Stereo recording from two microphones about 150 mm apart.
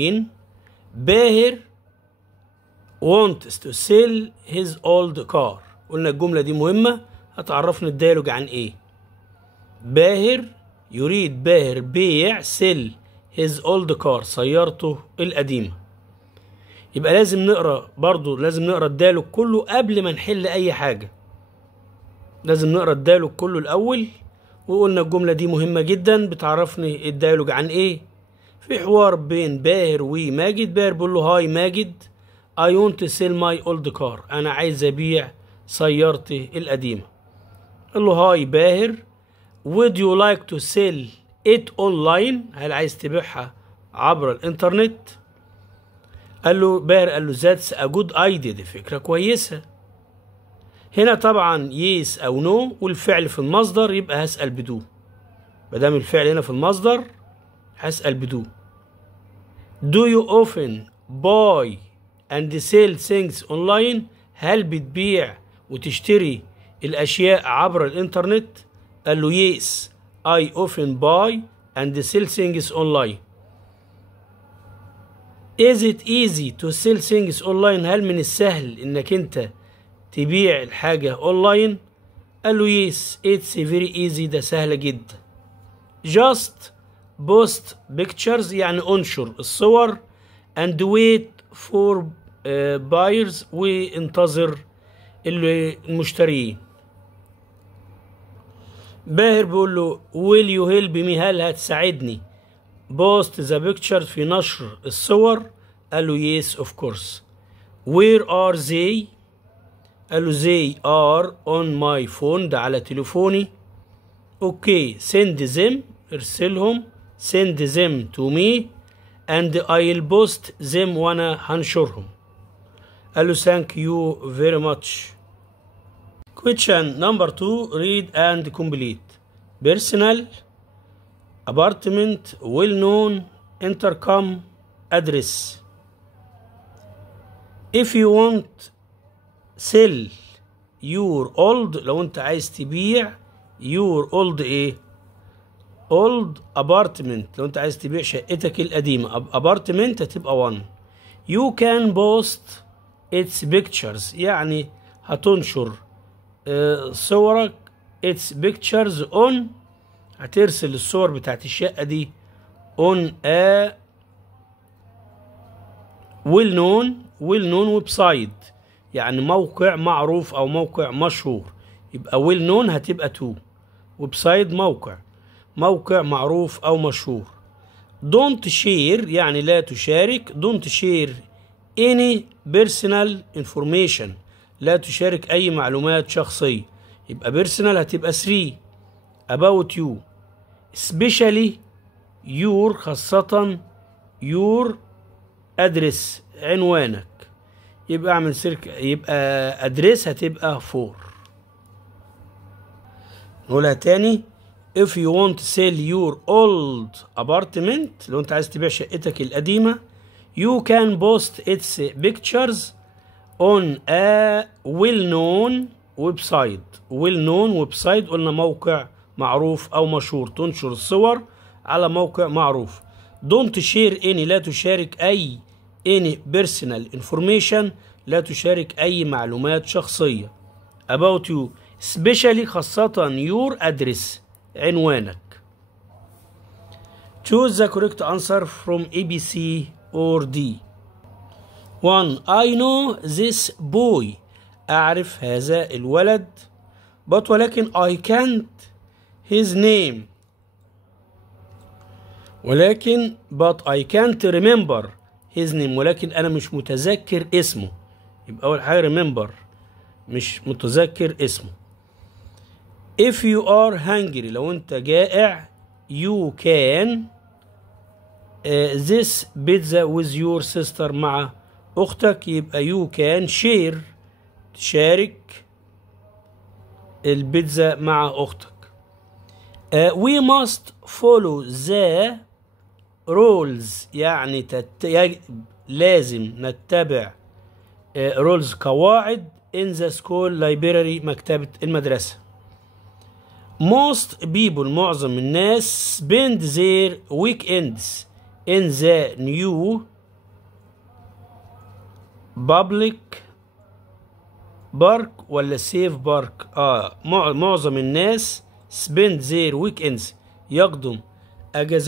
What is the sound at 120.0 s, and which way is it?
Speech, centre (ahead or behind).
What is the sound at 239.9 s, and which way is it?
Speech, 20° right (ahead or behind).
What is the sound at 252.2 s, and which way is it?
Speech, 20° right (ahead or behind).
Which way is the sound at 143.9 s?
15° right (ahead or behind).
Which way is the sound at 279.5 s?
25° right (ahead or behind).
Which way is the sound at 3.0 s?
15° right (ahead or behind).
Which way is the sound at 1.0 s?
20° right (ahead or behind).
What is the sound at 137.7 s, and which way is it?
Speech, 25° right (ahead or behind).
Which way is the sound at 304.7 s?
10° right (ahead or behind).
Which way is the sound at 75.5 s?
15° right (ahead or behind).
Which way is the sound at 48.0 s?
10° right (ahead or behind).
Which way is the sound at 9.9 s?
20° right (ahead or behind).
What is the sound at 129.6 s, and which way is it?
Speech, 25° right (ahead or behind).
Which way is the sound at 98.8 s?
25° right (ahead or behind).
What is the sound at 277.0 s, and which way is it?
Speech, 15° right (ahead or behind).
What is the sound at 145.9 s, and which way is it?
Speech, 25° right (ahead or behind).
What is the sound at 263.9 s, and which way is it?
Speech, 25° right (ahead or behind).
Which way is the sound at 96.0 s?
5° right (ahead or behind).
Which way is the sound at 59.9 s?
10° right (ahead or behind).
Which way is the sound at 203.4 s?
20° right (ahead or behind).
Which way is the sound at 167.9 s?
10° right (ahead or behind).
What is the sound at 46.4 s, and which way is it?
Speech, 15° right (ahead or behind).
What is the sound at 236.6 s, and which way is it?
A man's voice, 20° right (ahead or behind).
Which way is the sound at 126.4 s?
20° right (ahead or behind).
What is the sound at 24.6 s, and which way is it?
Speech, 20° right (ahead or behind).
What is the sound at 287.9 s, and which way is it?
Speech, 10° right (ahead or behind).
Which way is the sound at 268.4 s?
15° right (ahead or behind).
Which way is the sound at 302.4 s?
15° right (ahead or behind).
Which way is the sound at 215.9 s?
10° right (ahead or behind).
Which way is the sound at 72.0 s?
10° right (ahead or behind).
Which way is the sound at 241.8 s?
30° right (ahead or behind).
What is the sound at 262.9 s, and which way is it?
Speech, 25° right (ahead or behind).